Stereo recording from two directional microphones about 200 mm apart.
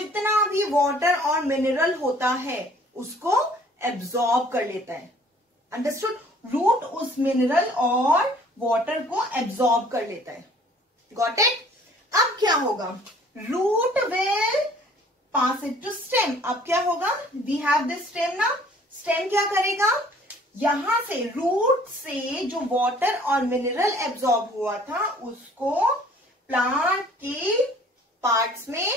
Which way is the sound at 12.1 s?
20° right (ahead or behind).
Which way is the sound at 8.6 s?
10° right (ahead or behind).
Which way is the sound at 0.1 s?
10° right (ahead or behind).